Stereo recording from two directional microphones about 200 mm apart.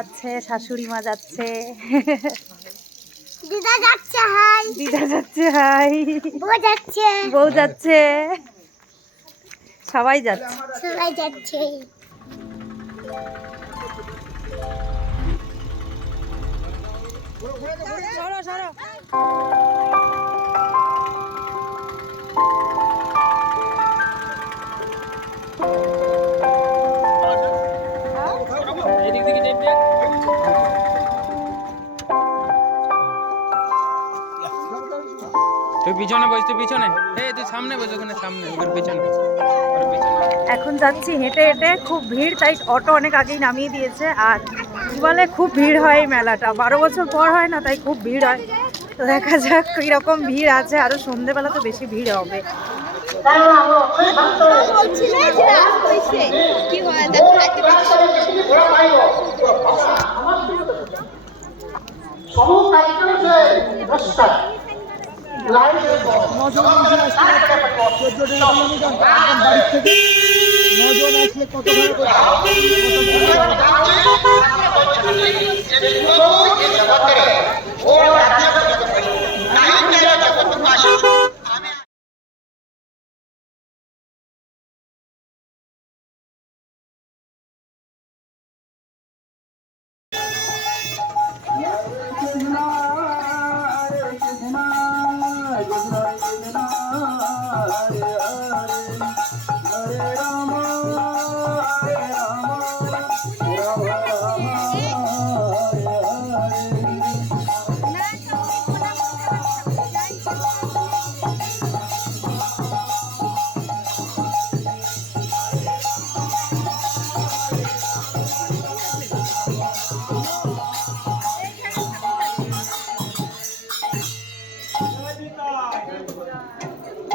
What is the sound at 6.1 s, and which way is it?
A child's voice, 10° left (ahead or behind).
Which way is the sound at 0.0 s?
Centre (ahead or behind).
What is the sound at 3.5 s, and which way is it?
A child's voice, 15° left (ahead or behind).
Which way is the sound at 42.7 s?
10° left (ahead or behind).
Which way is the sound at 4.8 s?
5° right (ahead or behind).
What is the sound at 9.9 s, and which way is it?
A child's voice, centre (ahead or behind).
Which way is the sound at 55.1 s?
35° left (ahead or behind).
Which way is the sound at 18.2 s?
15° right (ahead or behind).